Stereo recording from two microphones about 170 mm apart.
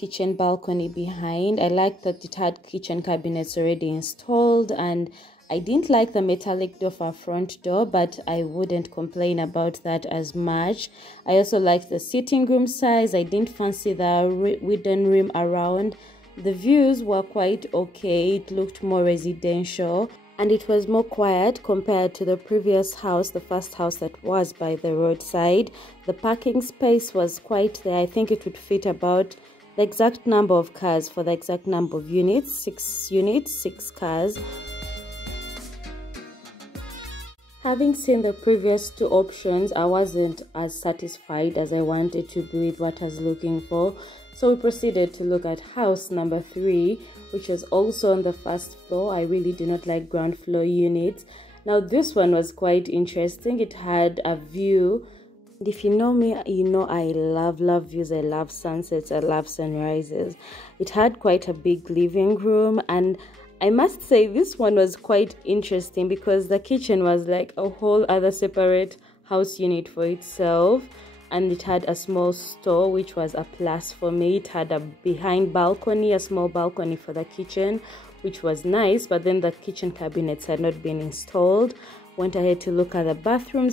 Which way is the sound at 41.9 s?
30° left (ahead or behind).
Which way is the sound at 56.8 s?
40° left (ahead or behind).